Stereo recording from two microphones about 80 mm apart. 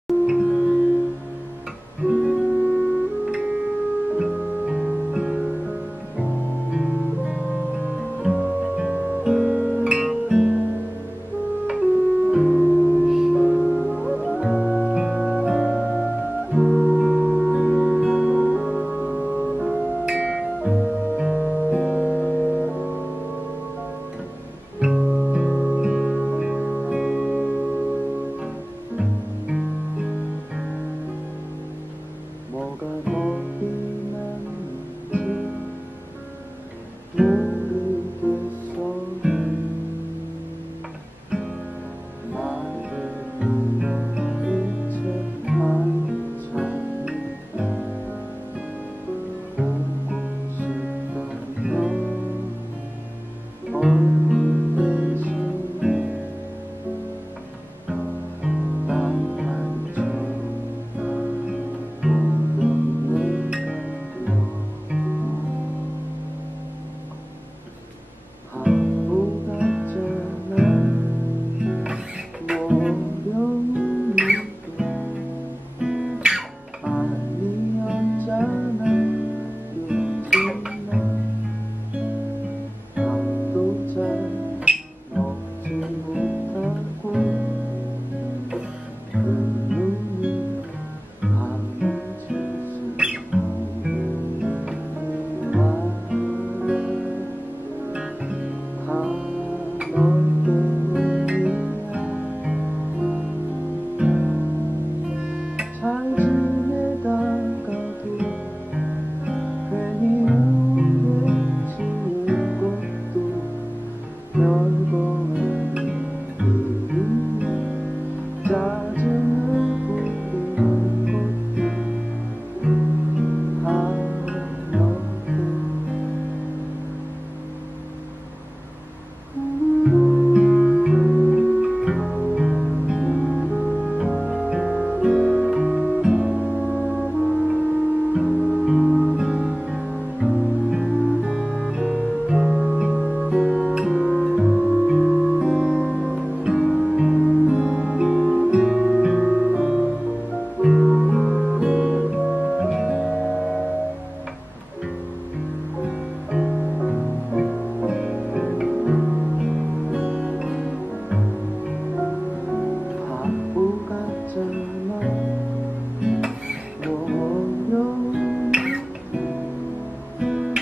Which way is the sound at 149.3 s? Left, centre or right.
Centre.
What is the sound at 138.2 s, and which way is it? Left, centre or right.
Music, centre.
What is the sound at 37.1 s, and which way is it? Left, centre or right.
Music, centre.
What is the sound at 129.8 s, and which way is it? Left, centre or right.
Music, centre.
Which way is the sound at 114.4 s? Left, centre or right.
Centre.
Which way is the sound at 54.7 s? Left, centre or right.
Centre.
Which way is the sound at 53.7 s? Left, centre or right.
Centre.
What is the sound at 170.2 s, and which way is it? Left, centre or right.
Music, centre.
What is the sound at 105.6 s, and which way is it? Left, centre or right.
Music, centre.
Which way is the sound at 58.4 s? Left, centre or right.
Centre.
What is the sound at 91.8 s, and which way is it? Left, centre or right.
Music, centre.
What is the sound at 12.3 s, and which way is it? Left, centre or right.
Music, centre.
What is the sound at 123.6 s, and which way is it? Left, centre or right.
Music, centre.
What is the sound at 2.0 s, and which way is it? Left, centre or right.
Music, centre.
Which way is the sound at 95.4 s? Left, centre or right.
Centre.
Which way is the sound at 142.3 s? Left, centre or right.
Centre.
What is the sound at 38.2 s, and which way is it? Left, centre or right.
Music, right.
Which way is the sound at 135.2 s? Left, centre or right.
Centre.